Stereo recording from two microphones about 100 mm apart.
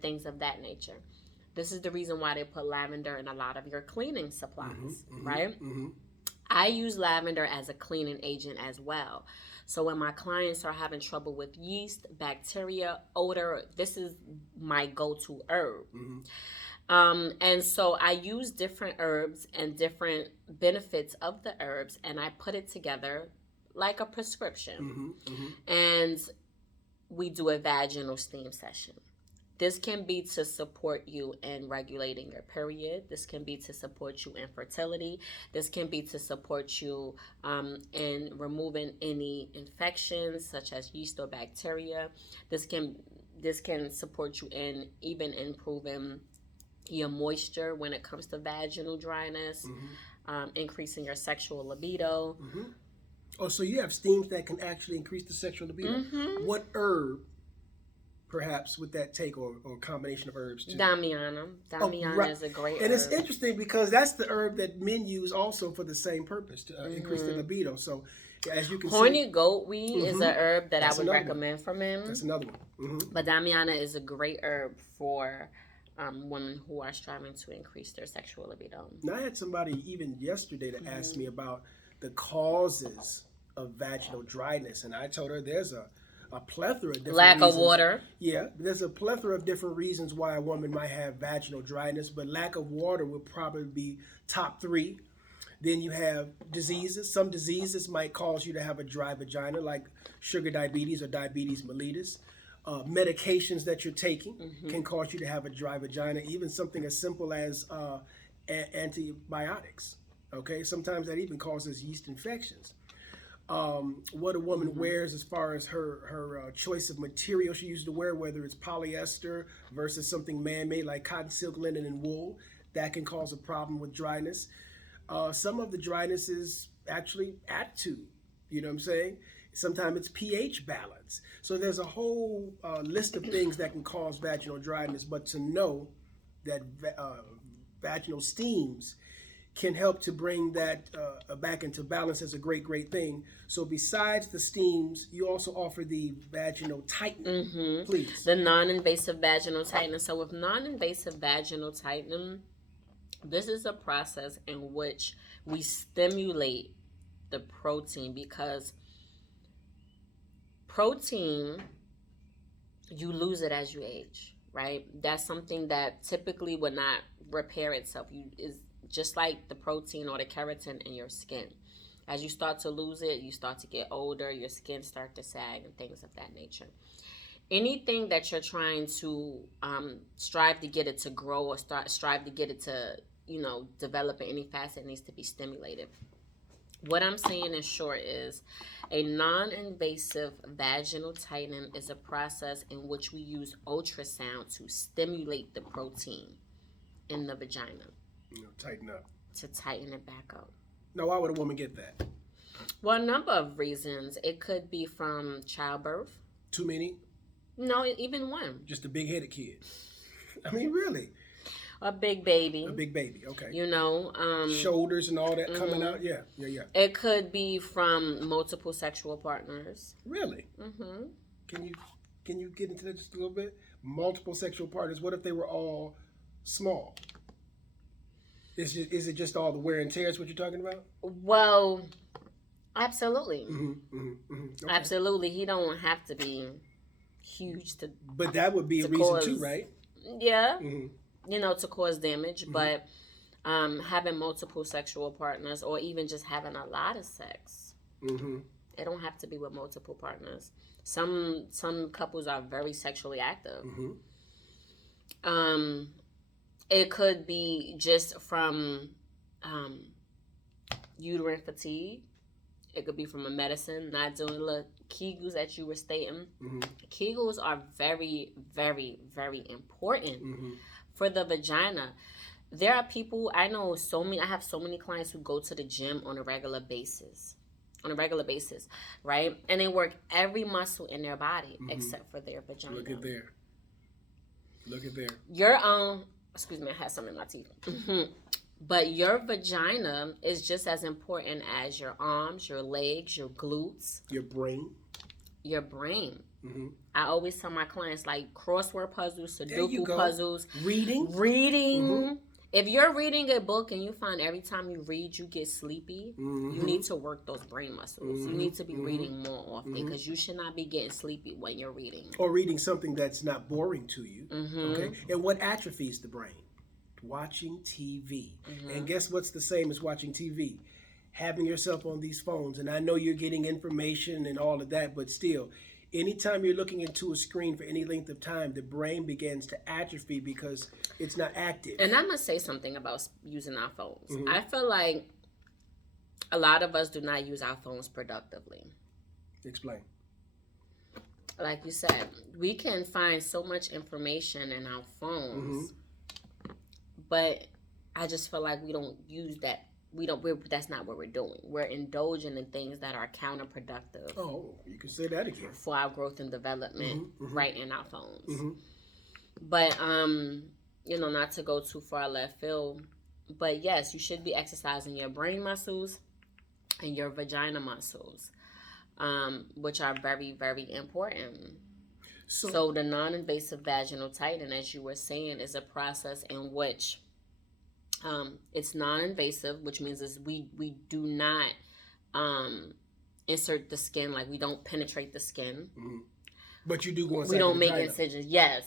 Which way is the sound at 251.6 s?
35° left (ahead or behind).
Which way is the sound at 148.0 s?
20° left (ahead or behind).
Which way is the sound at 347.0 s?
35° left (ahead or behind).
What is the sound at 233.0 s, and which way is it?
Speech, 30° left (ahead or behind).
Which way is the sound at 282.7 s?
20° right (ahead or behind).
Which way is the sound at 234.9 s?
30° left (ahead or behind).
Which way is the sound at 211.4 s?
35° left (ahead or behind).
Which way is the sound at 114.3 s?
20° right (ahead or behind).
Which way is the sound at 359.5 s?
35° left (ahead or behind).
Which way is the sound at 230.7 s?
30° left (ahead or behind).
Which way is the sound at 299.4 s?
15° right (ahead or behind).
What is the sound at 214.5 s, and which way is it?
Speech, 15° right (ahead or behind).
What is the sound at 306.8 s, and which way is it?
Speech, 30° left (ahead or behind).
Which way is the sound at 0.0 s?
25° left (ahead or behind).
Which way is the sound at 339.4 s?
25° right (ahead or behind).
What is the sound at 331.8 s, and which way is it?
Speech, 35° left (ahead or behind).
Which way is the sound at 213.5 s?
35° left (ahead or behind).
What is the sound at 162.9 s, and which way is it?
Speech, 30° left (ahead or behind).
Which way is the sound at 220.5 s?
40° left (ahead or behind).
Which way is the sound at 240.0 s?
30° left (ahead or behind).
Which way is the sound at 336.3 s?
35° left (ahead or behind).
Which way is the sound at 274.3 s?
25° left (ahead or behind).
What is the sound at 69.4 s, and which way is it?
Speech, 40° left (ahead or behind).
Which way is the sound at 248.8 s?
30° left (ahead or behind).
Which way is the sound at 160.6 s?
35° left (ahead or behind).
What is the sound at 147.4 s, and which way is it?
Speech, 35° left (ahead or behind).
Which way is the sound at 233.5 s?
25° right (ahead or behind).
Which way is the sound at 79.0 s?
20° right (ahead or behind).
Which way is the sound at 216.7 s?
35° left (ahead or behind).